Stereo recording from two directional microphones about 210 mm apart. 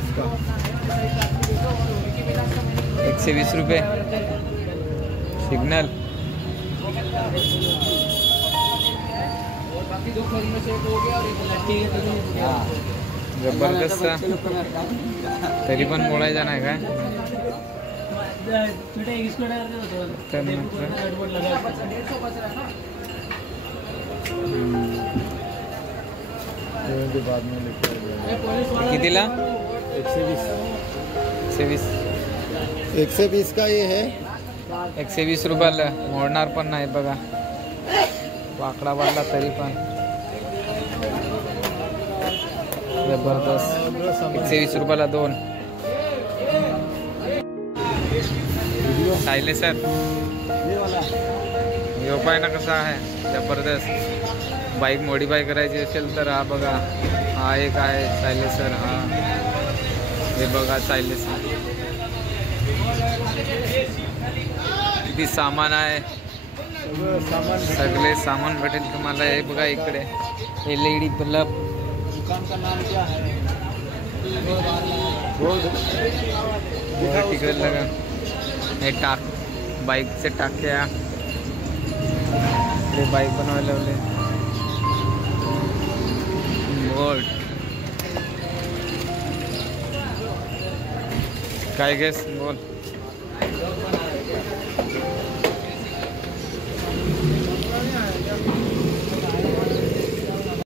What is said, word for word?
एकशे वीस रुपये सिग्नल. जबरदस्त. तरी पण बोलायचं नाही काय. कितीला? एकशे वीस. एकशे वीस एकशे वीस का ये है. एकशे वीस रुपयाला मोडणार पण नाही बघा. वाकडा वाढला तरी पण जबरदस्त. एकशे वीस रुपयाला दोन. सायले सर यो पाय ना कसा आहे जबरदस्त. बाईक मॉडिफाय करायची असेल तर हा बघा. हा एक आहे सायले सर. हा हे बघा सायले सर. किती सामान आहे. सगळे सामान भेटेल तुम्हाला. हे बघा इकडे एल ई डी बल्ब. दुकान का नाम क्या है? तिकडे लगा हे टाक बाईकचे टाक्या. इकडे बाईक बनवायला लावले. बोल्ट काय गेस बोल.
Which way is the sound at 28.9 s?
15° left (ahead or behind).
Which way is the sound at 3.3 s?
5° left (ahead or behind).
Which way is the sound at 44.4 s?
Centre (ahead or behind).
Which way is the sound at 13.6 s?
15° left (ahead or behind).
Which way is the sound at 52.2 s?
Centre (ahead or behind).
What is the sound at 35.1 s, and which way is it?
A man's voice, 5° left (ahead or behind).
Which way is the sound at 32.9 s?
40° left (ahead or behind).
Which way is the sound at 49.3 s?
5° left (ahead or behind).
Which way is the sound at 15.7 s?
20° left (ahead or behind).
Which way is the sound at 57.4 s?
5° right (ahead or behind).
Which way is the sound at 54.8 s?
Centre (ahead or behind).